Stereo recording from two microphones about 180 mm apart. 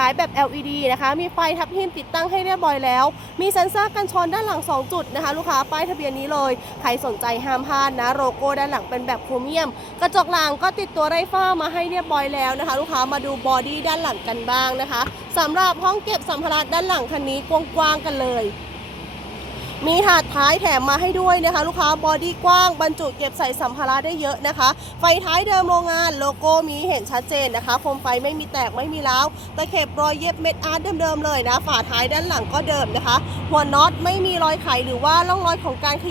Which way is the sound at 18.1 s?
25° right (ahead or behind).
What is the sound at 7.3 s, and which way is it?
Speech, 20° right (ahead or behind).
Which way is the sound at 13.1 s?
30° right (ahead or behind).